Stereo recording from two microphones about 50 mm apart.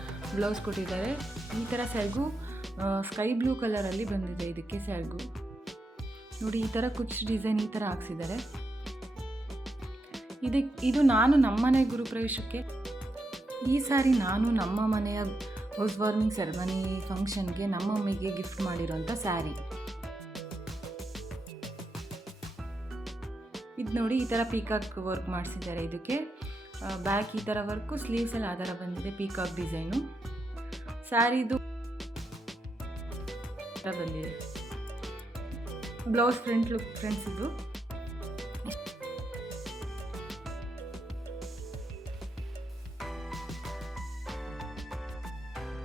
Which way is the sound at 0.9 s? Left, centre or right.
Centre.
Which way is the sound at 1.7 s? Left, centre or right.
Right.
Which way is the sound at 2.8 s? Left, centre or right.
Right.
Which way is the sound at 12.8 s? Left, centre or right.
Centre.